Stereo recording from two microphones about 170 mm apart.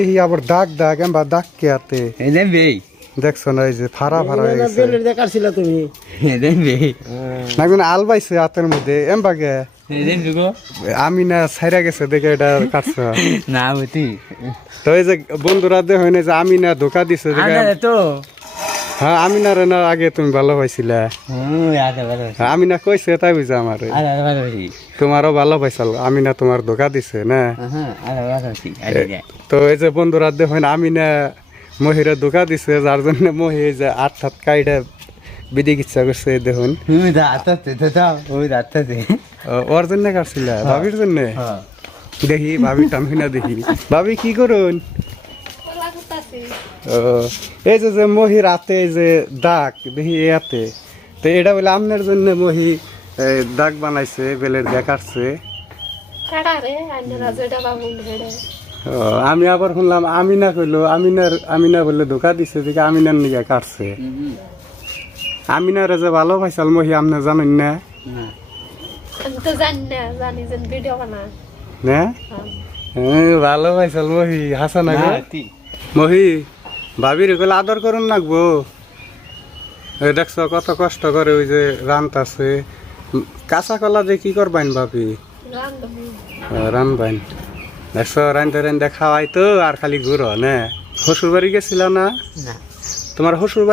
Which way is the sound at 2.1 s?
70° right (ahead or behind).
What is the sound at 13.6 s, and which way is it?
Speech, 15° right (ahead or behind).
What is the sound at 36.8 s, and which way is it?
Speech, 90° right.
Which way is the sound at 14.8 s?
Centre (ahead or behind).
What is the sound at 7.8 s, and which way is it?
Speech, centre (ahead or behind).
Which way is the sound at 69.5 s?
5° right (ahead or behind).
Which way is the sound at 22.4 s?
Centre (ahead or behind).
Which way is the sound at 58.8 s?
10° right (ahead or behind).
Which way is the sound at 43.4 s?
20° left (ahead or behind).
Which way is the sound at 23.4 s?
5° right (ahead or behind).